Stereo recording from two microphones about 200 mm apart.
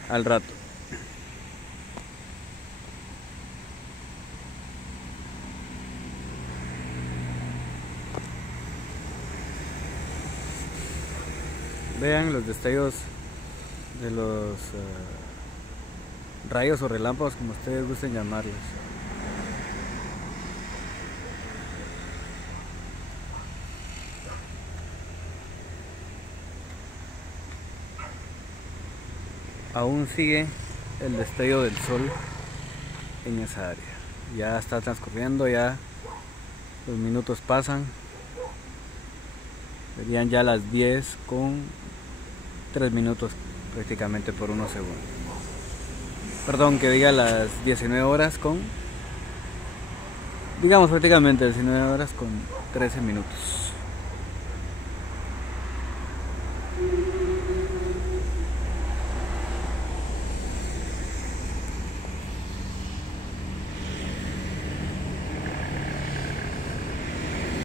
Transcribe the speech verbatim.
al rato. Vean los destellos de los uh, rayos o relámpagos, como ustedes gusten llamarlos. Aún sigue el destello del sol en esa área. Ya está transcurriendo, ya los minutos pasan. Serían ya las diez con tres minutos prácticamente por unos segundos. Perdón, que diga las diecinueve horas con, digamos prácticamente diecinueve horas con trece minutos.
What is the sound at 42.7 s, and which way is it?
Speech, 25° left (ahead or behind).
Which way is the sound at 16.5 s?
20° left (ahead or behind).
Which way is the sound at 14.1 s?
20° left (ahead or behind).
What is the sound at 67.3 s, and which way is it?
Vehicle, 60° left (ahead or behind).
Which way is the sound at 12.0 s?
15° left (ahead or behind).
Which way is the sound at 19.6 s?
50° left (ahead or behind).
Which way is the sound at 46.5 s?
25° left (ahead or behind).